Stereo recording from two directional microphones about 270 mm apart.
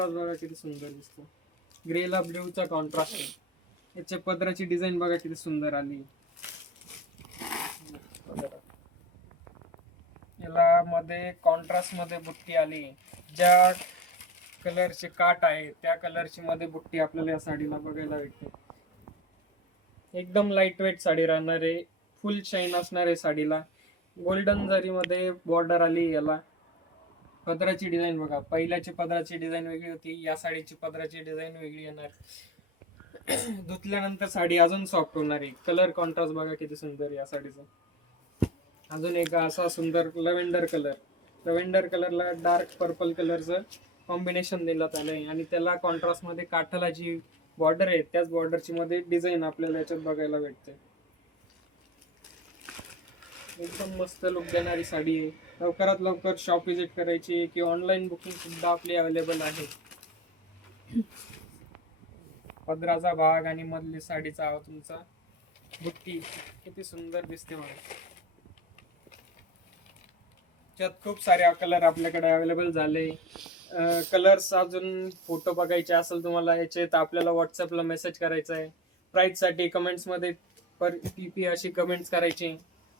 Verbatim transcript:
बघा किती सुंदर दिसतो, ग्रेला ब्ल्यूचा कॉन्ट्रास्ट आहे. याच्या पदराची डिझाईन बघा किती सुंदर आली. याला मध्ये कॉन्ट्रास्ट मध्ये बुट्टी आली. ज्या कलरचे काट आहे त्या कलरची मध्ये बुट्टी आपल्याला या साडीला बघायला भेटते. एकदम लाईट वेट साडी राहणार आहे, फुल शाईन असणार आहे साडीला. गोल्डन जरी मध्ये बॉर्डर आली. याला पदराची डिझाईन बघा, पहिल्याची पदराची डिझाईन वेगळी होती, या साडीची पदराची डिझाईन वेगळी येणार. धुतल्यानंतर साडी अजून सॉफ्ट होणार आहे. कलर कॉन्ट्रास्ट बघा किती सुंदर या साडीचा. अजून एक असा सुंदर lavender colour, lavender कलरला dark purple कलरचं कॉम्बिनेशन दिलं आलंय आणि त्याला कॉन्ट्रास्ट मध्ये काठाला जी बॉर्डर आहे त्याच बॉर्डरची मध्ये डिझाईन आपल्याला याच्यात बघायला भेटते. एकदम मस्त लुक देणारी साडी आहे. लवकरात लवकर शॉप विजिट करायची की ऑनलाईन बुकिंग सुद्धा आपली अवेलेबल आहे. पदराचा भाग आणि मधली साडीचा तुमचा बुट्टी किती सुंदर दिसते मला. त्यात खूप सारे कलर आपल्याकडे अवेलेबल झाले. कलर्स अजून फोटो बघायचे असेल तुम्हाला याचे तर आपल्याला व्हॉट्सअपला मेसेज करायचा आहे. प्राइस साठी कमेंट्स मध्ये पर पी पी अशी कमेंट्स करायची.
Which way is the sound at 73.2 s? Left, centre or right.
Centre.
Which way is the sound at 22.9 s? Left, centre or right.
Centre.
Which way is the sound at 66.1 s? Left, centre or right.
Left.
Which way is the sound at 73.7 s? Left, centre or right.
Left.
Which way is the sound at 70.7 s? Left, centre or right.
Left.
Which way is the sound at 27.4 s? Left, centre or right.
Left.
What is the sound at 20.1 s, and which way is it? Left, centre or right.
Speech, left.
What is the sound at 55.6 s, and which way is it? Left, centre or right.
Speech, centre.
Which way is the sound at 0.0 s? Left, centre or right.
Centre.